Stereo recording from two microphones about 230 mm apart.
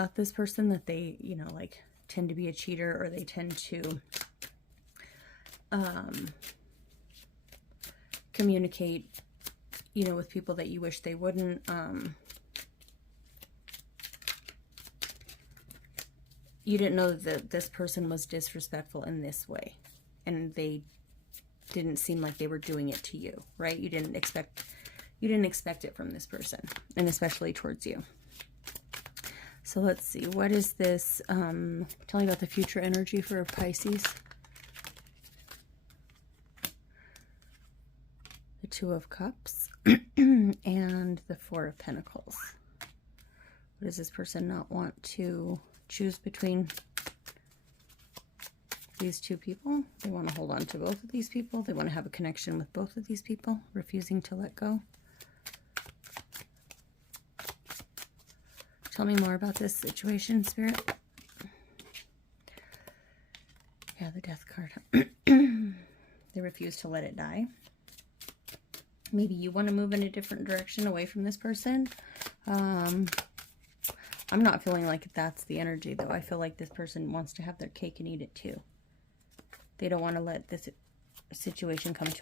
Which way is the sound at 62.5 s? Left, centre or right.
Left.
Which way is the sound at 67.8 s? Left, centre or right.
Left.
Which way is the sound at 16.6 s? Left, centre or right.
Left.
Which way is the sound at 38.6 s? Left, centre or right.
Left.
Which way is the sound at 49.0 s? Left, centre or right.
Left.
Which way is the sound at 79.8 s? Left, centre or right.
Left.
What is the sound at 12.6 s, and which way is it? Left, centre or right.
Shuffling cards, left.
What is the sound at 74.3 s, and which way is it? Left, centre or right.
Speech, left.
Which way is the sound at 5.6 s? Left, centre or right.
Left.